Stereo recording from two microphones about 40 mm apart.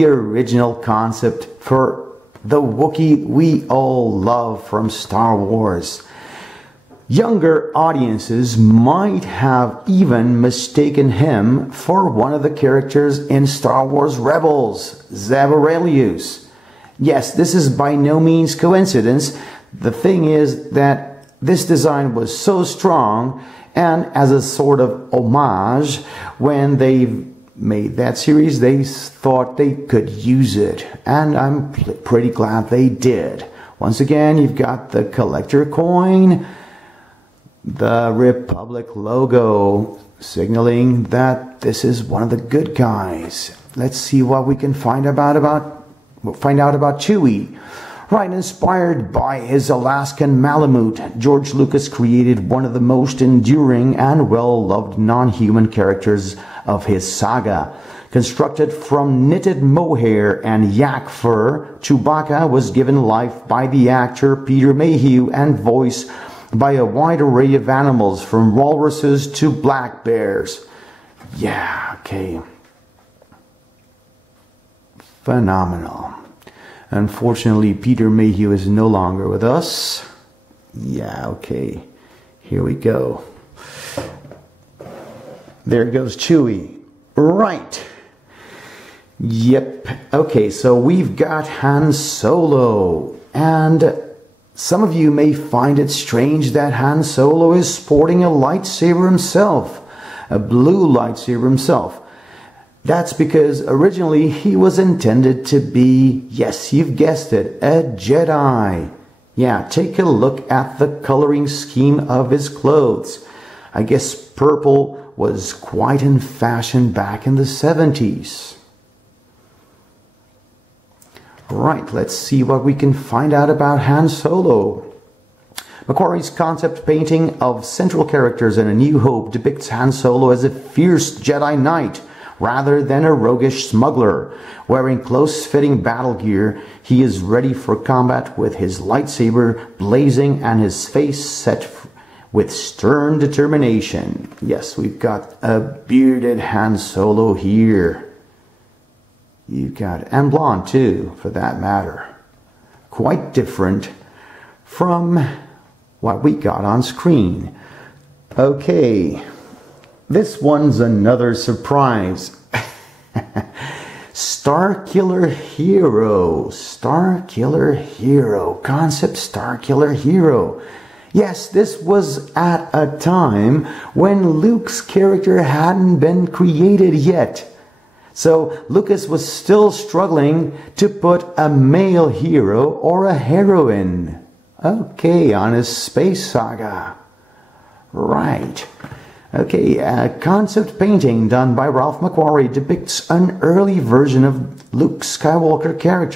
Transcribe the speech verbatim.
The original concept for the Wookiee we all love from Star Wars. Younger audiences might have even mistaken him for one of the characters in Star Wars Rebels, Zeb Orrelios. Yes, this is by no means coincidence. The thing is that this design was so strong, and as a sort of homage, when they made that series, they thought they could use it, and I'm pretty glad they did. Once again, you've got the collector coin, the Republic logo, signaling that this is one of the good guys. Let's see what we can find about about find out about Chewie. Right, inspired by his Alaskan Malamute, George Lucas created one of the most enduring and well-loved non-human characters of his saga. Constructed from knitted mohair and yak fur, Chewbacca was given life by the actor Peter Mayhew and voiced by a wide array of animals, from walruses to black bears. Yeah, okay. Phenomenal. Unfortunately, Peter Mayhew is no longer with us. Yeah, okay. Here we go. There goes Chewie. Right. Yep. Okay, so we've got Han Solo. And some of you may find it strange that Han Solo is sporting a lightsaber himself. A blue lightsaber himself. That's because originally he was intended to be, yes, you've guessed it, a Jedi. Yeah, take a look at the coloring scheme of his clothes. I guess purple was quite in fashion back in the seventies. Right, let's see what we can find out about Han Solo. Macquarie's concept painting of central characters in A New Hope depicts Han Solo as a fierce Jedi Knight, rather than a roguish smuggler. Wearing close-fitting battle gear, he is ready for combat with his lightsaber blazing and his face set with stern determination. Yes, we've got a bearded Han Solo here. You've got, and blonde too, for that matter. Quite different from what we got on screen. Okay. This one's another surprise. Starkiller Hero. Starkiller Hero. Concept Starkiller Hero. Yes, this was at a time when Luke's character hadn't been created yet. So Lucas was still struggling to put a male hero or a heroine. Okay, on his space saga. Right. Okay, a concept painting done by Ralph McQuarrie depicts an early version of Luke Skywalker character.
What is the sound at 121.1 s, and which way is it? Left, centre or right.
A man's voice, centre.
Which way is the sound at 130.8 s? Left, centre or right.
Centre.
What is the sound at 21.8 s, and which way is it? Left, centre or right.
Speech, centre.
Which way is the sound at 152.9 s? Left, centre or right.
Centre.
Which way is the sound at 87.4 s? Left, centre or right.
Right.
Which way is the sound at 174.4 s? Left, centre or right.
Centre.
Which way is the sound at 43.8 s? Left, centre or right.
Centre.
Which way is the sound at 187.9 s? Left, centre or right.
Centre.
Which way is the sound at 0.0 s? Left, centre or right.
Centre.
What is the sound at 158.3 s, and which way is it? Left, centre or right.
A man's voice, right.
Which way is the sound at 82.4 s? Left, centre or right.
Centre.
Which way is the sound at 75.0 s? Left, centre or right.
Centre.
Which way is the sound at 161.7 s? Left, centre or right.
Centre.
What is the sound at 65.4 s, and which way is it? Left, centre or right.
A man's voice, centre.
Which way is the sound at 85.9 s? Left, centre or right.
Right.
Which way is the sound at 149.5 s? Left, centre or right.
Centre.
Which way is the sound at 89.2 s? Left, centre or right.
Centre.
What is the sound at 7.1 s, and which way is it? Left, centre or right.
Speech, centre.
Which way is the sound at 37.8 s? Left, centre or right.
Centre.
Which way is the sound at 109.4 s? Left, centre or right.
Centre.